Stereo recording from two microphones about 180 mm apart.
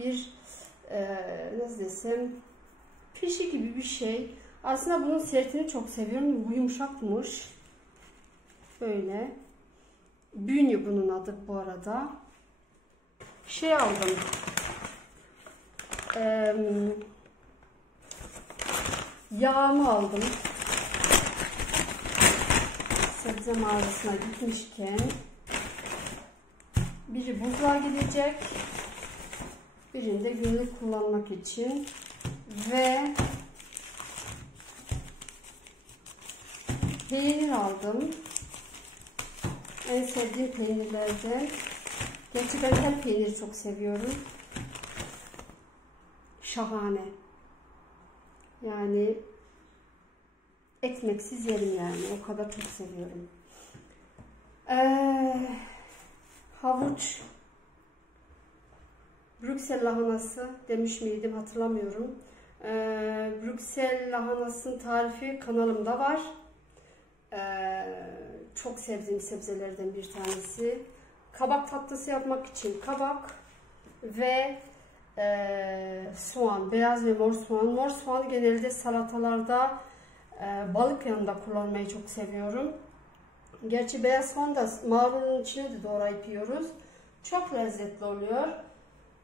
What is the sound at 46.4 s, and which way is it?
A woman's voice, 10° left (ahead or behind).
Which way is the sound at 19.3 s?
15° left (ahead or behind).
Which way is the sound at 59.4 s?
15° left (ahead or behind).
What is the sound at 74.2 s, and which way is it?
Speech, 15° left (ahead or behind).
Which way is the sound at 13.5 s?
5° left (ahead or behind).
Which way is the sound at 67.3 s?
15° left (ahead or behind).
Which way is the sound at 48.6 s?
20° left (ahead or behind).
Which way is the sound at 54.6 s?
15° left (ahead or behind).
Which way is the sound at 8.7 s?
15° right (ahead or behind).